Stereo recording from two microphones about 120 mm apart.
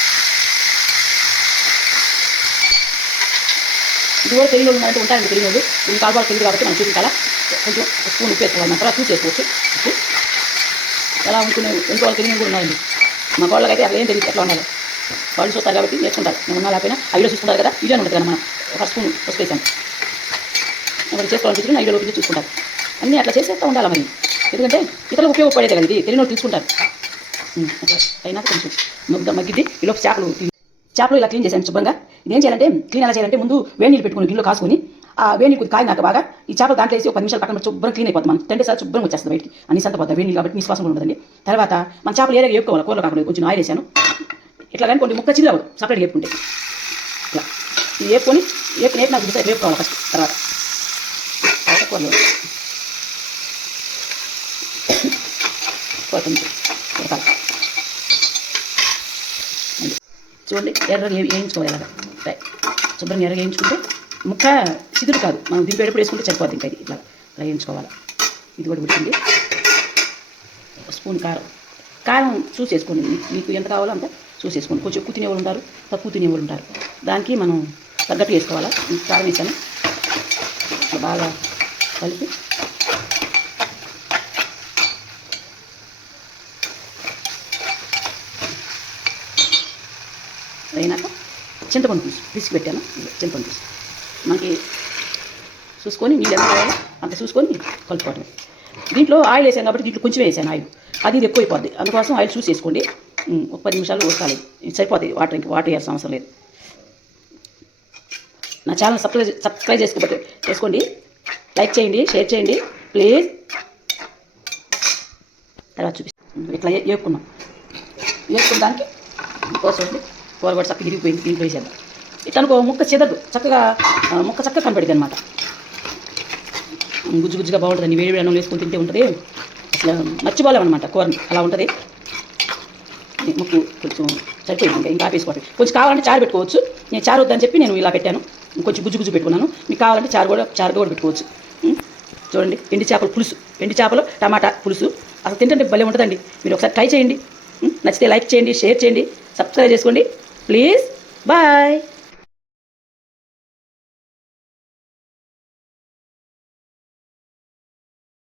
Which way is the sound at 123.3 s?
30° right (ahead or behind).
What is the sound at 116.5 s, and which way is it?
Speech, 15° right (ahead or behind).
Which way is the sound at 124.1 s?
15° right (ahead or behind).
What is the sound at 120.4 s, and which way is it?
Speech, 10° right (ahead or behind).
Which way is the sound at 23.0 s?
5° left (ahead or behind).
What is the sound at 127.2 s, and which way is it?
Speech, 5° right (ahead or behind).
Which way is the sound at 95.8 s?
10° right (ahead or behind).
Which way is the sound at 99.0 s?
15° right (ahead or behind).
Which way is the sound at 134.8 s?
Centre (ahead or behind).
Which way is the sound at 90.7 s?
15° right (ahead or behind).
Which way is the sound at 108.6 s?
10° right (ahead or behind).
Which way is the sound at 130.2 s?
5° right (ahead or behind).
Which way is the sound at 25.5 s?
Centre (ahead or behind).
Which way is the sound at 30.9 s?
10° right (ahead or behind).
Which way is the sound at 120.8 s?
20° right (ahead or behind).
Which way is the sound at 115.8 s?
5° right (ahead or behind).